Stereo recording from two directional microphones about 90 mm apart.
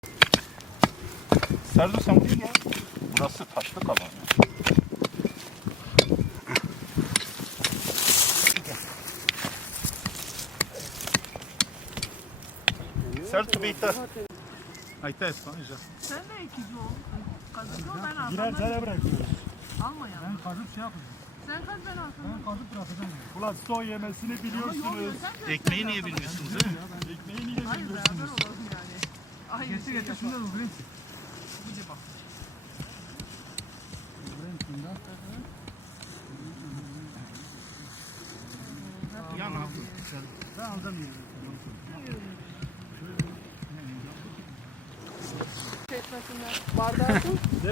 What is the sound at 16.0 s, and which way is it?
Dog, 35° left (ahead or behind).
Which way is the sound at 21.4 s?
35° left (ahead or behind).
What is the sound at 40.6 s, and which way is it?
Speech, 25° left (ahead or behind).